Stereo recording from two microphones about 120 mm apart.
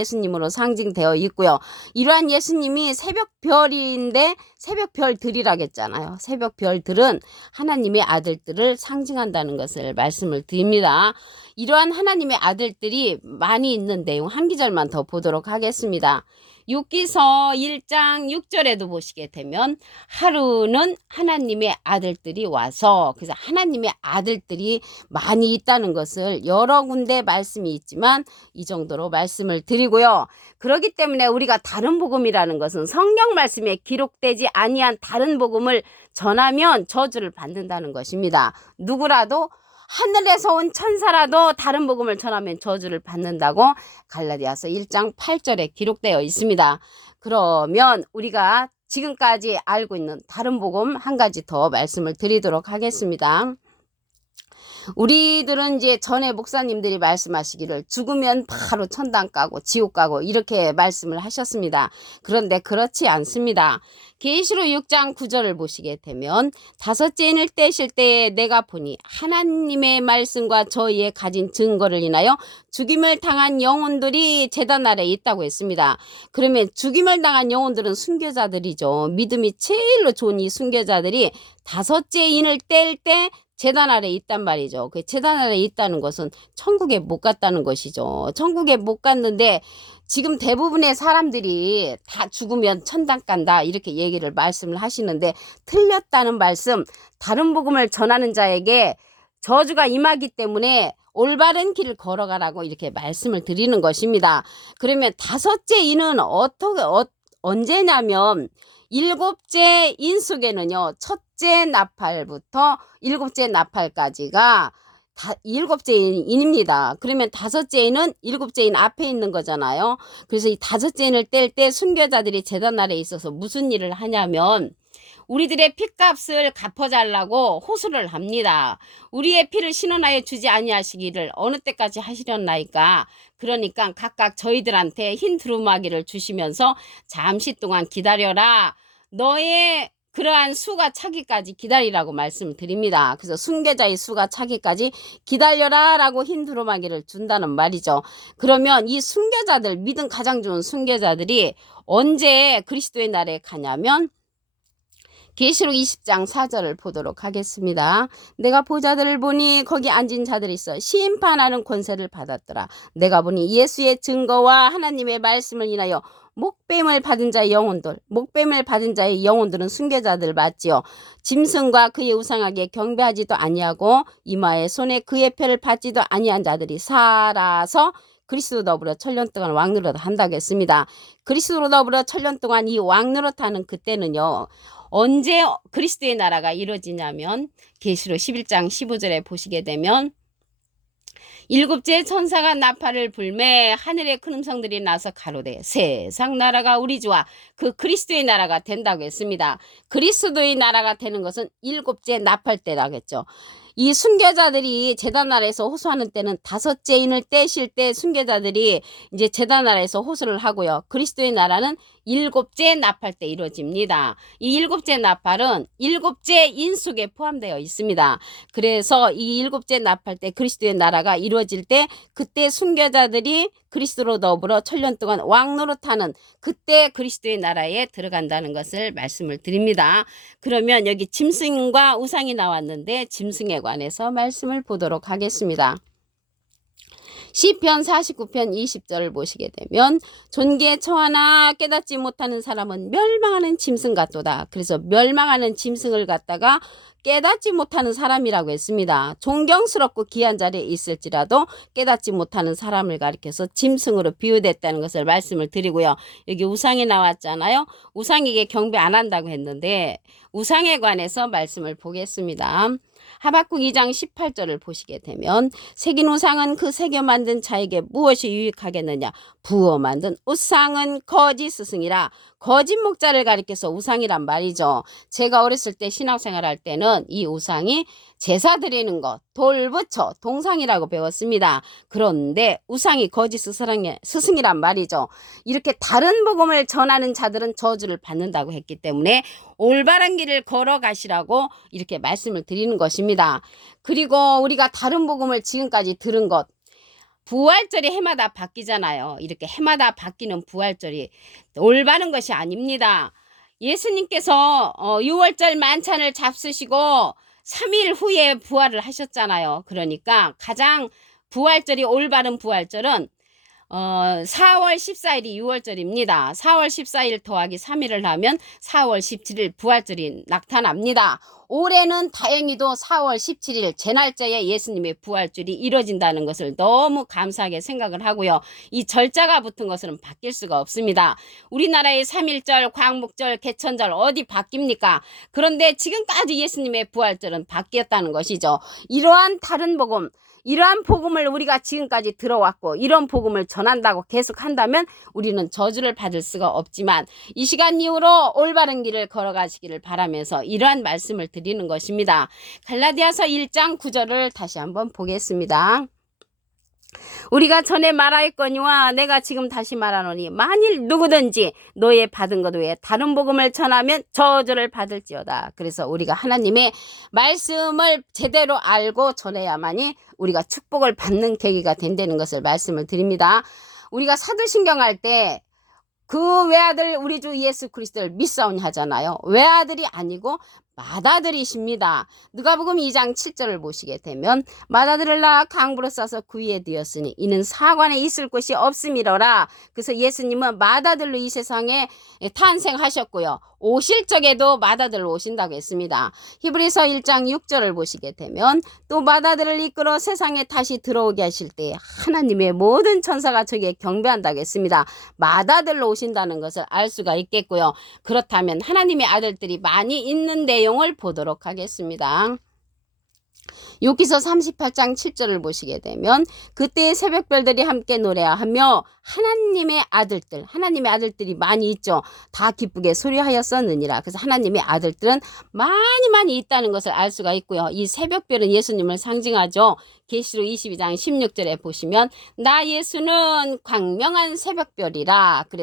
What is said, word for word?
예수님으로 상징되어 있고요. 이러한 예수님이 새벽별인데 새벽별들이라겠잖아요. 새벽별들은 하나님의 아들들을 상징한다는 것을 말씀을 드립니다. 이러한 하나님의 아들들이 많이 있는 내용 한 기절만 더 보도록 하겠습니다. 욥기서 일 장 육 절에도 보시게 되면 하루는 하나님의 아들들이 와서, 그래서 하나님의 아들들이 많이 있다는 것을 여러 군데 말씀이 있지만 이 정도로 말씀을 드리고요. 그렇기 때문에 우리가 다른 복음이라는 것은 성경 말씀에 기록되지 아니한 다른 복음을 전하면 저주를 받는다는 것입니다. 누구라도 하늘에서 온 천사라도 다른 복음을 전하면 저주를 받는다고 갈라디아서 일 장 팔 절에 기록되어 있습니다. 그러면 우리가 지금까지 알고 있는 다른 복음 한 가지 더 말씀을 드리도록 하겠습니다. 우리들은 이제 전에 목사님들이 말씀하시기를 죽으면 바로 천당 가고 지옥 가고 이렇게 말씀을 하셨습니다. 그런데 그렇지 않습니다. 계시록 육 장 구 절을 보시게 되면 다섯째 인을 떼실 때에 내가 보니 하나님의 말씀과 저희의 가진 증거를 인하여 죽임을 당한 영혼들이 제단 아래에 있다고 했습니다. 그러면 죽임을 당한 영혼들은 순교자들이죠. 믿음이 제일로 좋은 이 순교자들이 다섯째 인을 뗄 때 제단 아래에 있단 말이죠. 그 제단 아래에 있다는 것은 천국에 못 갔다는 것이죠. 천국에 못 갔는데 지금 대부분의 사람들이 다 죽으면 천당 간다 이렇게 얘기를 말씀을 하시는데 틀렸다는 말씀, 다른 복음을 전하는 자에게 저주가 임하기 때문에 올바른 길을 걸어가라고 이렇게 말씀을 드리는 것입니다. 그러면 다섯째 인은 어떻게 어, 언제냐면 일곱째 인 속에는요, 첫째 나팔부터 일곱째 나팔까지가 다 일곱째 인입니다. 그러면 다섯째 인은 일곱째 인 앞에 있는 거잖아요. 그래서 이 다섯째 인을 뗄 때 순교자들이 제단 아래에 있어서 무슨 일을 하냐면 우리들의 피값을 갚아달라고 호소를 합니다. 우리의 피를 신원하여 주지 아니하시기를 어느 때까지 하시렸나이까. 그러니까 각각 저희들한테 흰 두루마기를 주시면서 잠시 동안 기다려라. 너의 그러한 수가 차기까지 기다리라고 말씀을 드립니다. 그래서 순교자의 수가 차기까지 기다려라 라고 흰 두루마기를 준다는 말이죠. 그러면 이 순교자들, 믿음 가장 좋은 순교자들이 언제 그리스도의 날에 가냐면 계시록 이십 장 사 절을 보도록 하겠습니다. 내가 보자들을 보니 거기 앉은 자들이 있어 심판하는 권세를 받았더라. 내가 보니 예수의 증거와 하나님의 말씀을 인하여 목뱀을 받은 자의 영혼들, 목뱀을 받은 자의 영혼들은 순교자들 맞지요. 짐승과 그의 우상에게 경배하지도 아니하고 이마에 손에 그의 표를 받지도 아니한 자들이 살아서 그리스도 더불어 천년 동안 왕노릇 한다고 했습니다. 그리스도로 더불어 천년 동안 이 왕노릇 하는 그때는요, 언제 그리스도의 나라가 이루어지냐면 계시록 십일 장 십오 절에 보시게 되면 일곱째 천사가 나팔을 불매 하늘의 큰 음성들이 나서 가로되 세상 나라가 우리 주와 그 그리스도의 나라가 된다고 했습니다. 그리스도의 나라가 되는 것은 일곱째 나팔 때라겠죠. 이 순교자들이 제단 아래에서 호소하는 때는 다섯째 인을 떼실 때 순교자들이 이제 제단 아래에서 호소를 하고요. 그리스도의 나라는 일곱째 나팔 때 이루어집니다. 이 일곱째 나팔은 일곱째 인 속에 포함되어 있습니다. 그래서 이 일곱째 나팔 때 그리스도의 나라가 이루어질 때 그때 순교자들이 그리스도로 더불어 천년 동안 왕노릇하는 그때 그리스도의 나라에 들어간다는 것을 말씀을 드립니다. 그러면 여기 짐승과 우상이 나왔는데 짐승에 관해서 말씀을 보도록 하겠습니다. 시편 사십구 편 이십 절을 보시게 되면 존귀에 처하나 깨닫지 못하는 사람은 멸망하는 짐승 같도다. 그래서 멸망하는 짐승을 갖다가 깨닫지 못하는 사람이라고 했습니다. 존경스럽고 귀한 자리에 있을지라도 깨닫지 못하는 사람을 가리켜서 짐승으로 비유됐다는 것을 말씀을 드리고요. 여기 우상이 나왔잖아요. 우상에게 경배 안 한다고 했는데 우상에 관해서 말씀을 보겠습니다. 하박국 이 장 십팔 절을 보시게 되면 새긴 우상은 그 새겨 만든 자에게 무엇이 유익하겠느냐. 부어 만든 우상은 거짓 스승이라. 거짓 목자를 가리켜서 우상이란 말이죠. 제가 어렸을 때 신앙생활 할 때는 이 우상이 제사 드리는 것, 돌부처, 동상이라고 배웠습니다. 그런데 우상이 거짓 스승이란 말이죠. 이렇게 다른 복음을 전하는 자들은 저주를 받는다고 했기 때문에 올바른 길을 걸어가시라고 이렇게 말씀을 드리는 것입니다. 그리고 우리가 다른 복음을 지금까지 들은 것, 부활절이 해마다 바뀌잖아요. 이렇게 해마다 바뀌는 부활절이 올바른 것이 아닙니다. 예수님께서 유월절 만찬을 잡수시고 삼 일 후에 부활을 하셨잖아요. 그러니까 가장 부활절이 올바른 부활절은 어, 사월 십사일이 유월절입니다. 사월 십사일 더하기 삼 일을 하면 사월 십칠일 부활절이 나타납니다. 올해는 다행히도 사월 십칠일 제 날짜에 예수님의 부활절이 이뤄진다는 것을 너무 감사하게 생각을 하고요. 이 절자가 붙은 것은 바뀔 수가 없습니다. 우리나라의 삼일절, 광복절, 개천절 어디 바뀝니까? 그런데 지금까지 예수님의 부활절은 바뀌었다는 것이죠. 이러한 다른 복음, 이러한 복음을 우리가 지금까지 들어왔고 이런 복음을 전한다고 계속 한다면 우리는 저주를 받을 수가 없지만 이 시간 이후로 올바른 길을 걸어가시기를 바라면서 이러한 말씀을 드리는 것입니다. 갈라디아서 일 장 구 절을 다시 한번 보겠습니다. 우리가 전에 말하였거니와 내가 지금 다시 말하노니 만일 누구든지 너의 받은 것 외에 다른 복음을 전하면 저주를 받을지어다. 그래서 우리가 하나님의 말씀을 제대로 알고 전해야만이 우리가 축복을 받는 계기가 된다는 것을 말씀을 드립니다. 우리가 사도신경 할 때 그 외아들 우리 주 예수 그리스도를 믿사오니 하잖아요. 외아들이 아니고 맏아들이십니다. 누가복음 이 장 칠 절을 보시게 되면 맏아들을 낳아 강부로 싸서 구유에 두었으니 이는 사관에 있을 곳이 없음이러라. 그래서 예수님은 맏아들로 이 세상에 탄생하셨고요. 오실 적에도 맏아들로 오신다고 했습니다. 히브리서 일 장 육 절을 보시게 되면 또 맏아들을 이끌어 세상에 다시 들어오게 하실 때 하나님의 모든 천사가 저기에 경배한다고 했습니다. 맏아들로 오신다는 것을 알 수가 있겠고요. 그렇다면 하나님의 아들들이 많이 있는 내용을 보도록 하겠습니다. 욥기서 삼십팔 장 칠 절을 보시게 되면 그때의 새벽별들이 함께 노래하며 하나님의 아들들, 하나님의 아들들이 많이 있죠. 다 기쁘게 소리하였었느니라. 그래서 하나님의 아들들은 많이 많이 있다는 것을 알 수가 있고요. 이 새벽별은 예수님을 상징하죠. 계시록 이십이 장 십육 절에 보시면 나 예수는 광명한 새벽별이라. 그래서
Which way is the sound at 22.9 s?
50° right (ahead or behind).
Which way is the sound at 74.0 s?
40° right (ahead or behind).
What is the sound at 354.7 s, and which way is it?
Speech, 20° right (ahead or behind).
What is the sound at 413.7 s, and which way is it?
A woman's voice, 30° right (ahead or behind).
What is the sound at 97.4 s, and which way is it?
Speech, 15° right (ahead or behind).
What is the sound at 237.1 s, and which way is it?
A woman's voice, 40° right (ahead or behind).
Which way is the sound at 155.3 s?
40° right (ahead or behind).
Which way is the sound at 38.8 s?
20° right (ahead or behind).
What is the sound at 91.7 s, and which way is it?
Speech, 35° right (ahead or behind).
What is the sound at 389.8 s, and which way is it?
A woman's voice, 25° right (ahead or behind).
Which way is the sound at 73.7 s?
25° right (ahead or behind).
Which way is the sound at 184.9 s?
45° right (ahead or behind).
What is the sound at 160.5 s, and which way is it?
Speech, 35° right (ahead or behind).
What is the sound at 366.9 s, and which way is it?
A woman's voice, 40° right (ahead or behind).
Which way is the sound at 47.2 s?
30° right (ahead or behind).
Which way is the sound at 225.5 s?
35° right (ahead or behind).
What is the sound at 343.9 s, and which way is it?
Speech, 20° right (ahead or behind).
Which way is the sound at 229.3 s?
90° right.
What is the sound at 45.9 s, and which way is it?
A woman's voice, 50° right (ahead or behind).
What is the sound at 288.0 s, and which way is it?
A woman's voice, 50° right (ahead or behind).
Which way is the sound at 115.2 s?
30° right (ahead or behind).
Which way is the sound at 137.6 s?
60° right (ahead or behind).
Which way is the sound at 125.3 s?
65° right (ahead or behind).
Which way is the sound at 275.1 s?
35° right (ahead or behind).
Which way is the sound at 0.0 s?
30° right (ahead or behind).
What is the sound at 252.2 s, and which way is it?
Speech, 40° right (ahead or behind).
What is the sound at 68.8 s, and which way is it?
A woman's voice, 40° right (ahead or behind).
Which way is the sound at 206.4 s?
30° right (ahead or behind).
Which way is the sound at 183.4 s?
40° right (ahead or behind).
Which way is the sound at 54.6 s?
35° right (ahead or behind).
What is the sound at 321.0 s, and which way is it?
Speech, 30° right (ahead or behind).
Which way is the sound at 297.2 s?
50° right (ahead or behind).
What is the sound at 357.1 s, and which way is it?
Speech, 20° right (ahead or behind).